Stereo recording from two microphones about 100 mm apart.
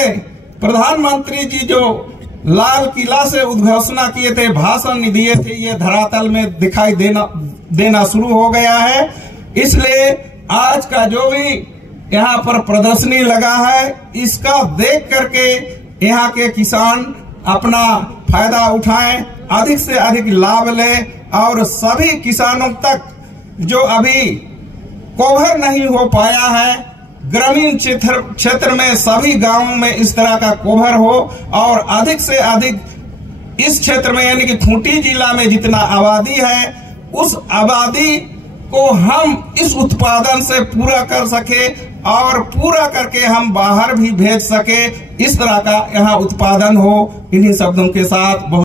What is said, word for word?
प्रधानमंत्री जी जो लाल किला से उद्घोषणा किए थे, भाषण दिए थे, ये धरातल में दिखाई देना देना शुरू हो गया है। इसलिए आज का जो भी यहाँ पर प्रदर्शनी लगा है, इसका देख करके यहाँ के किसान अपना फायदा उठाएं, अधिक से अधिक लाभ लें और सभी किसानों तक जो अभी कवर नहीं हो पाया है, ग्रामीण क्षेत्र क्षेत्र में सभी गांवों में इस तरह का कवर हो और अधिक से अधिक इस क्षेत्र में यानी कि खूंटी जिला में जितना आबादी है, उस आबादी को हम इस उत्पादन से पूरा कर सके और पूरा करके हम बाहर भी भेज सके, इस तरह का यहाँ उत्पादन हो। इन्हीं शब्दों के साथ बहुत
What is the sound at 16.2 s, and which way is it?
A man's voice, 20° right (ahead or behind).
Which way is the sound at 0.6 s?
20° right (ahead or behind).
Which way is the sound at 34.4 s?
20° right (ahead or behind).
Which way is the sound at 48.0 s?
20° right (ahead or behind).